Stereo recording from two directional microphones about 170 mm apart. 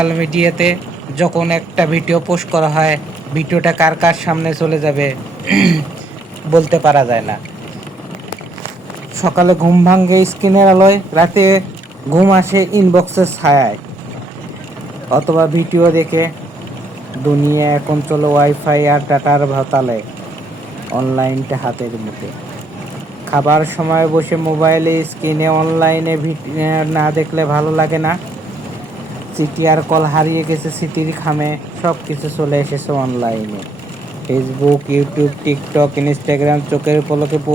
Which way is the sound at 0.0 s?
5° right (ahead or behind).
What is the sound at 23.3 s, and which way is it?
Speech, 10° right (ahead or behind).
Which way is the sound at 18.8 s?
15° right (ahead or behind).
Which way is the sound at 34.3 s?
15° right (ahead or behind).